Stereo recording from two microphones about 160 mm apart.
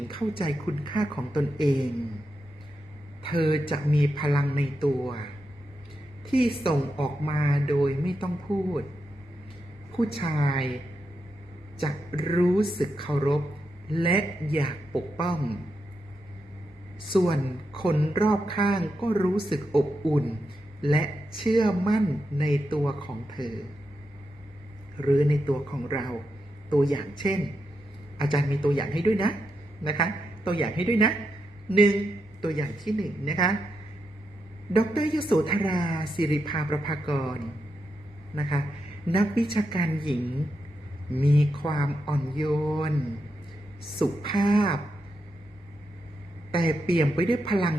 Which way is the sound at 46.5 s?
30° left (ahead or behind).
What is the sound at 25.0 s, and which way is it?
A man's voice, 30° left (ahead or behind).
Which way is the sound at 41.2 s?
30° left (ahead or behind).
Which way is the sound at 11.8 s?
30° left (ahead or behind).